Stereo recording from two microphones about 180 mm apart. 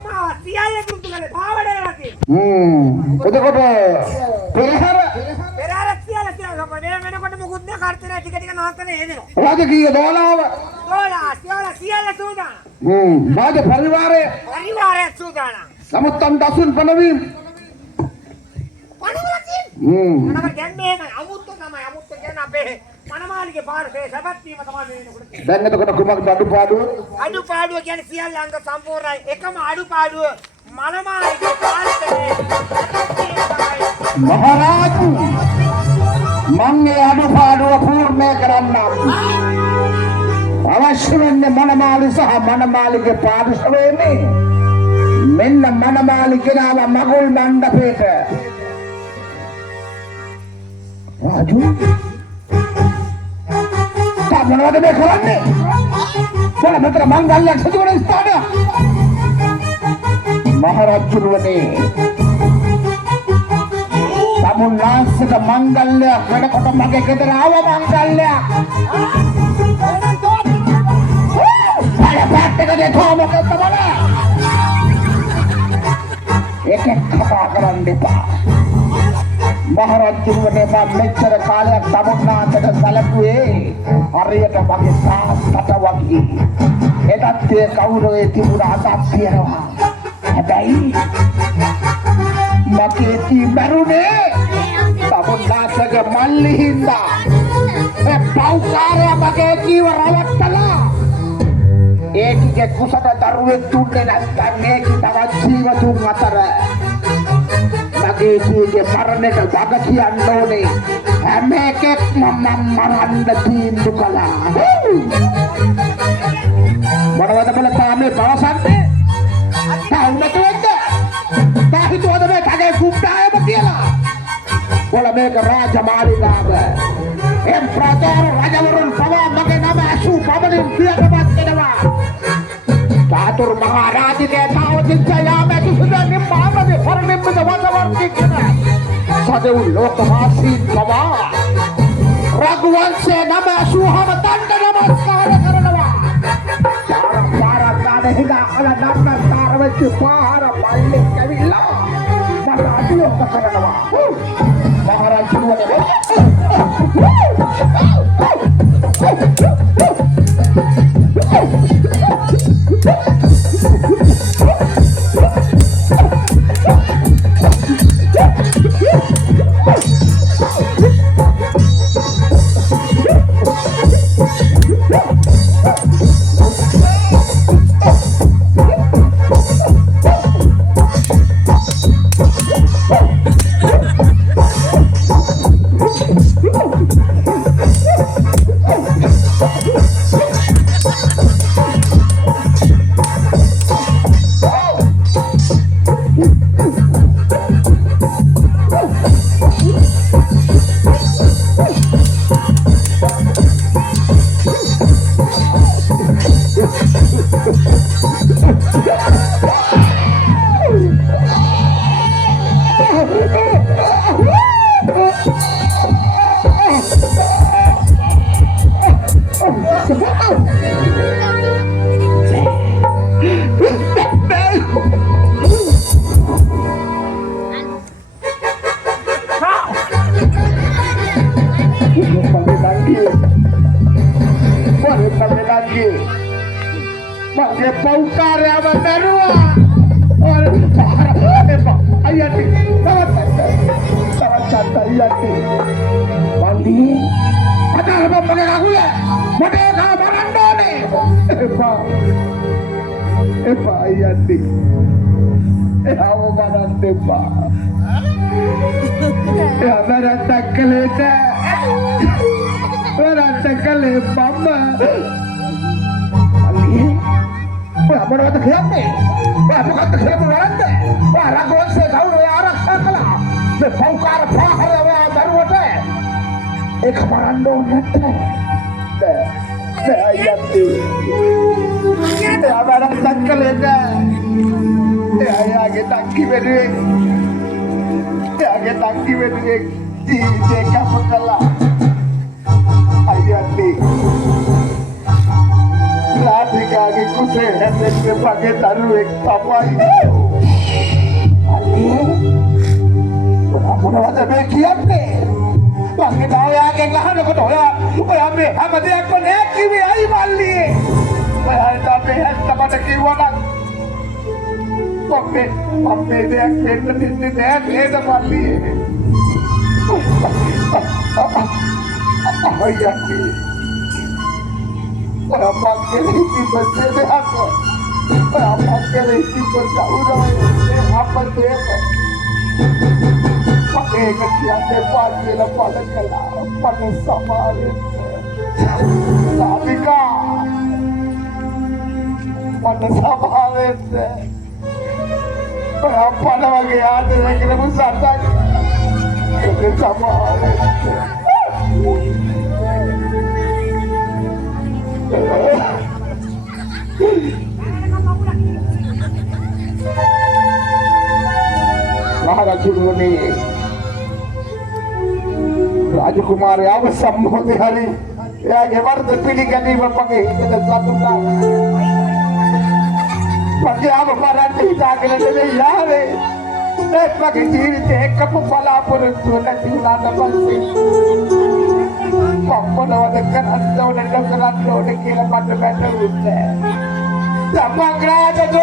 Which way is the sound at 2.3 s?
60° left (ahead or behind).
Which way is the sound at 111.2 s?
65° left (ahead or behind).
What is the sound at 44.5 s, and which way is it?
Music, 35° right (ahead or behind).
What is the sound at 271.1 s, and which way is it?
Music, 65° left (ahead or behind).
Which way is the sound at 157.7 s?
65° left (ahead or behind).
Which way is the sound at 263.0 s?
65° left (ahead or behind).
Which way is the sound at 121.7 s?
65° left (ahead or behind).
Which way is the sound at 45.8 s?
65° left (ahead or behind).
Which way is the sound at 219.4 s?
55° left (ahead or behind).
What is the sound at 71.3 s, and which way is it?
Music, 70° left (ahead or behind).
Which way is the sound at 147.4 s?
60° left (ahead or behind).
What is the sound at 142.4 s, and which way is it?
Speech, 40° left (ahead or behind).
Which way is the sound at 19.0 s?
20° left (ahead or behind).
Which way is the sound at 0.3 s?
Centre (ahead or behind).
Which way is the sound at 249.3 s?
65° left (ahead or behind).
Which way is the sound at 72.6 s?
70° left (ahead or behind).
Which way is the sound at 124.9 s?
65° left (ahead or behind).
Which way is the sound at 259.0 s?
40° left (ahead or behind).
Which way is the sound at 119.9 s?
70° left (ahead or behind).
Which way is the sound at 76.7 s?
65° left (ahead or behind).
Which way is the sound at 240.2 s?
60° left (ahead or behind).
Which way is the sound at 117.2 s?
65° left (ahead or behind).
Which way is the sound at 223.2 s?
40° left (ahead or behind).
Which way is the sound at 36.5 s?
50° left (ahead or behind).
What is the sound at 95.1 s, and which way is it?
Music, 60° left (ahead or behind).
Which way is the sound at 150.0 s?
70° left (ahead or behind).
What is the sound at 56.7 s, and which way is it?
A man's voice, 65° left (ahead or behind).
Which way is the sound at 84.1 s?
60° left (ahead or behind).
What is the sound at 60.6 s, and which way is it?
A man's voice, 65° left (ahead or behind).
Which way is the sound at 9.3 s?
65° left (ahead or behind).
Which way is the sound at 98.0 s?
50° left (ahead or behind).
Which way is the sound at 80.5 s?
65° left (ahead or behind).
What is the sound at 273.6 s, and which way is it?
Speech, 70° left (ahead or behind).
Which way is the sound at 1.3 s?
10° right (ahead or behind).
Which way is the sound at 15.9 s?
60° left (ahead or behind).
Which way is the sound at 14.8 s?
Centre (ahead or behind).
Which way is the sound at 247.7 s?
65° left (ahead or behind).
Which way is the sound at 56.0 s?
30° right (ahead or behind).